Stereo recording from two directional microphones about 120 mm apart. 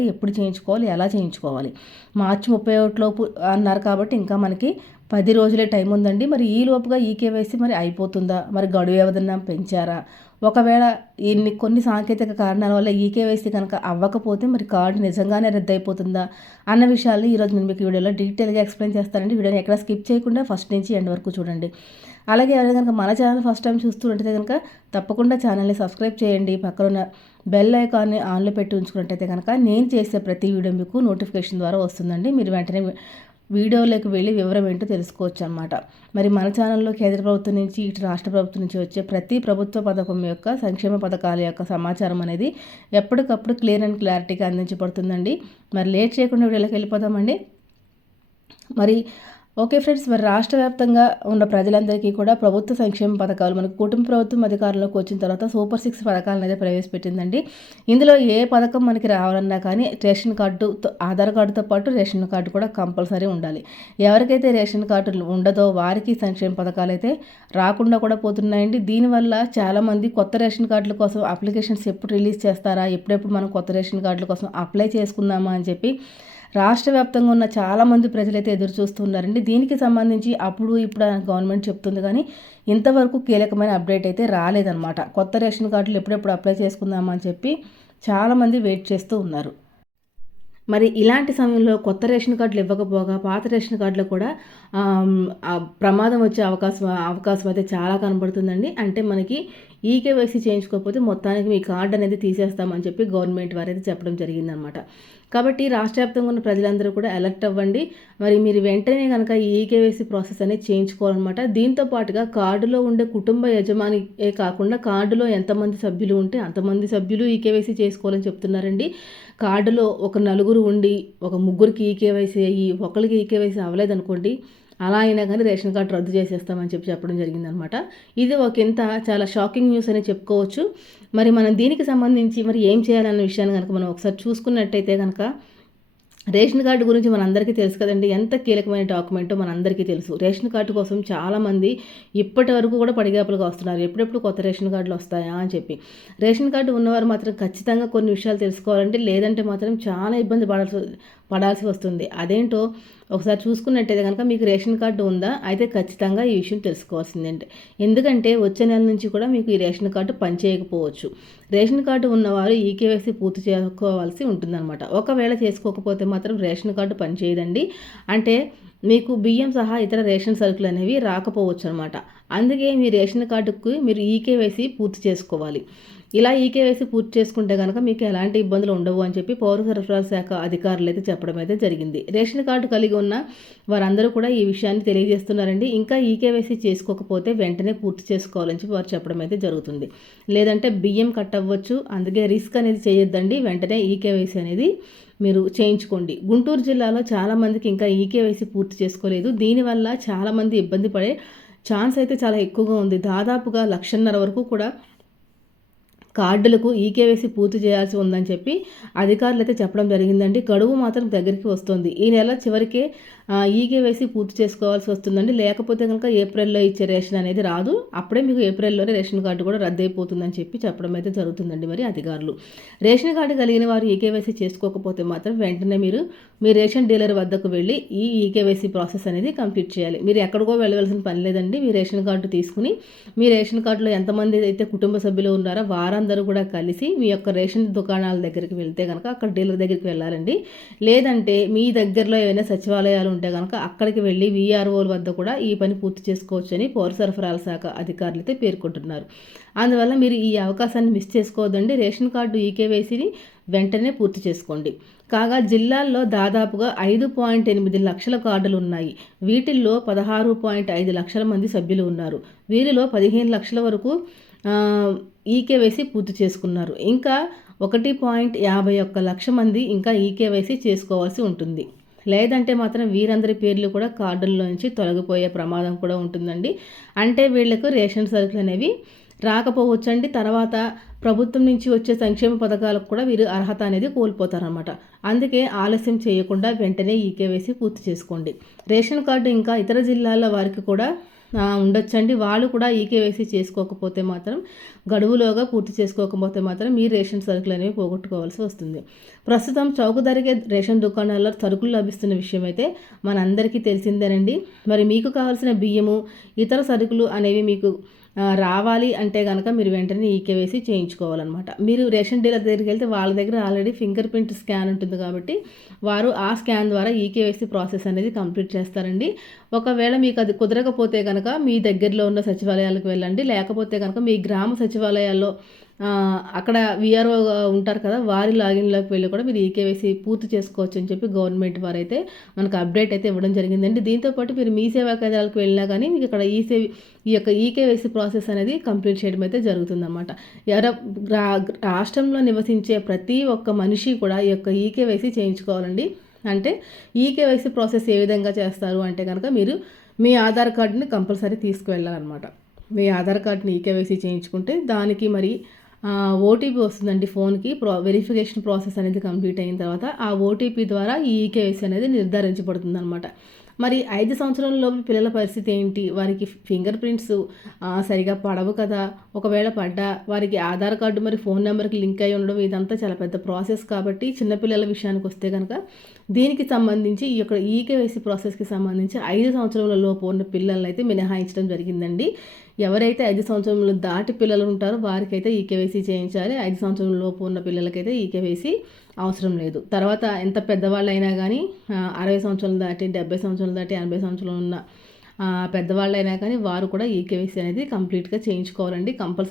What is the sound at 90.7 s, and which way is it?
A woman's voice, 15° left (ahead or behind).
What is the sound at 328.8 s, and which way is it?
A woman's voice, 10° left (ahead or behind).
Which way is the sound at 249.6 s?
15° left (ahead or behind).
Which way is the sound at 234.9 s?
15° left (ahead or behind).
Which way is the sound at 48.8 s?
15° left (ahead or behind).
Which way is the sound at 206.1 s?
15° left (ahead or behind).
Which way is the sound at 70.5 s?
15° left (ahead or behind).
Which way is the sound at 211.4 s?
15° left (ahead or behind).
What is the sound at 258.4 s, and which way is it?
Speech, 15° left (ahead or behind).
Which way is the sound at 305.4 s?
15° left (ahead or behind).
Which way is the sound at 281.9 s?
15° left (ahead or behind).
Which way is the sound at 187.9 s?
10° left (ahead or behind).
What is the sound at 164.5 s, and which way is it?
Speech, 10° left (ahead or behind).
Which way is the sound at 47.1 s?
15° left (ahead or behind).